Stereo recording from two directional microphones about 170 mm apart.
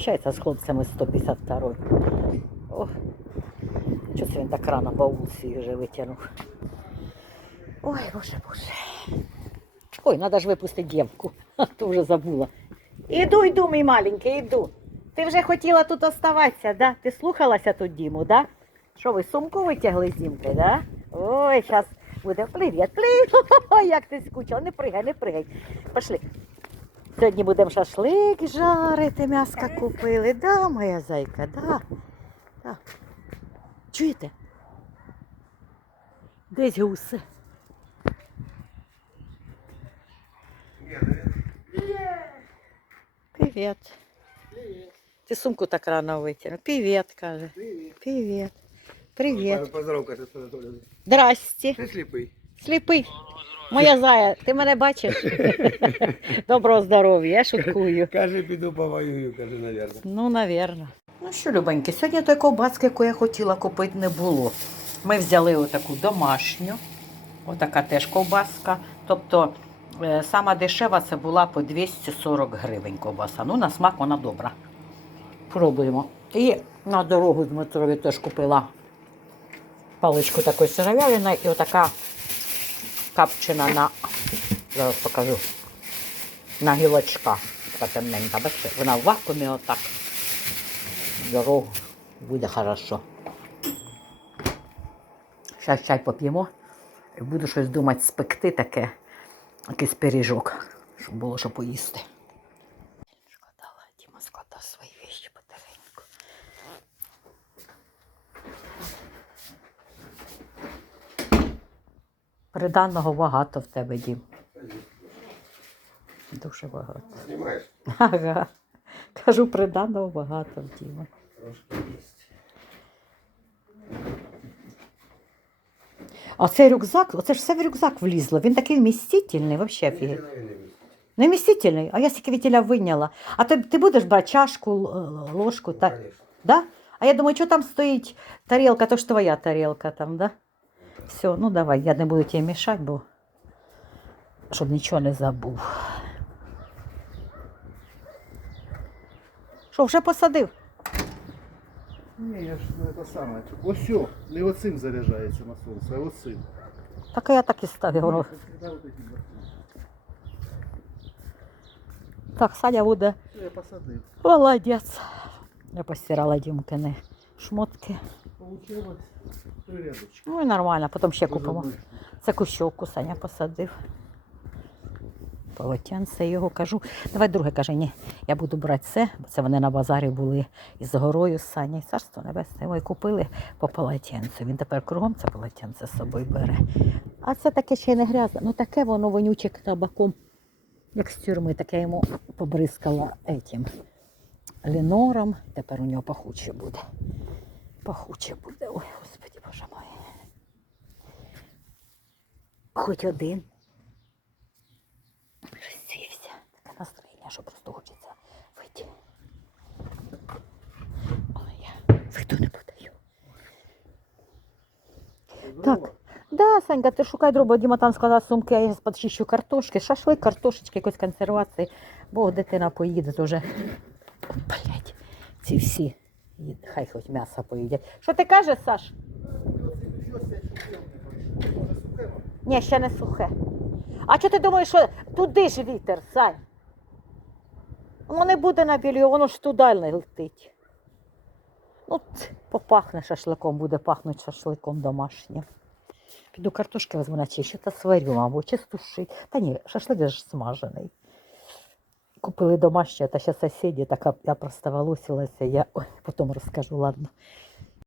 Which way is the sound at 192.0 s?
35° right (ahead or behind).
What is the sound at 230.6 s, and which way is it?
Speech, 90° right.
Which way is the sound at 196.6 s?
10° right (ahead or behind).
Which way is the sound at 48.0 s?
45° right (ahead or behind).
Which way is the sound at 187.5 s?
20° right (ahead or behind).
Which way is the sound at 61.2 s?
15° right (ahead or behind).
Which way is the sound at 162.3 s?
15° right (ahead or behind).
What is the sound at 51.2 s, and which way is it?
Speech, 40° right (ahead or behind).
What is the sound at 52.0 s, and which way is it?
Speech, 15° right (ahead or behind).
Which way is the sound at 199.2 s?
25° right (ahead or behind).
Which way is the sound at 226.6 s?
40° right (ahead or behind).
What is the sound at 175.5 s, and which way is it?
A woman's voice, 30° right (ahead or behind).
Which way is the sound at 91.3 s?
10° right (ahead or behind).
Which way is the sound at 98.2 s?
10° right (ahead or behind).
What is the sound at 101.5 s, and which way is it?
Speech, 35° right (ahead or behind).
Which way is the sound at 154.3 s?
45° right (ahead or behind).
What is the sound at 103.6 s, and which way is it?
Whispering, 5° right (ahead or behind).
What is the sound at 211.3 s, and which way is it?
Whispering, 30° right (ahead or behind).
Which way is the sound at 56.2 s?
30° right (ahead or behind).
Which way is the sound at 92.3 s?
20° right (ahead or behind).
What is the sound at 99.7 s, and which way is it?
Speech, 10° right (ahead or behind).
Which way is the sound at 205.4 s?
5° right (ahead or behind).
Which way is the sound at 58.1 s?
45° left (ahead or behind).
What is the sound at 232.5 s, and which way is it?
A woman's voice, 40° right (ahead or behind).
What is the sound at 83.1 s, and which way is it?
Speech, 15° right (ahead or behind).